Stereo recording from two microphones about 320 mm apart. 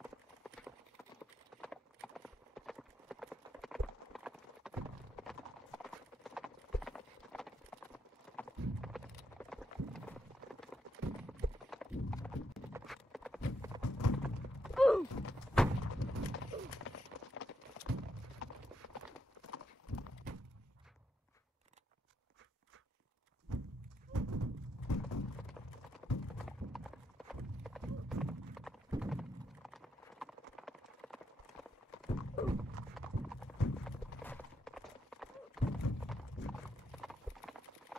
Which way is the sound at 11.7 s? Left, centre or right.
Centre.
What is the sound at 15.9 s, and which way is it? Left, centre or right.
Clip-clop, left.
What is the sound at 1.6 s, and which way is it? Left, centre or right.
Clip-clop, centre.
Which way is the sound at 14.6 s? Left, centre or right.
Centre.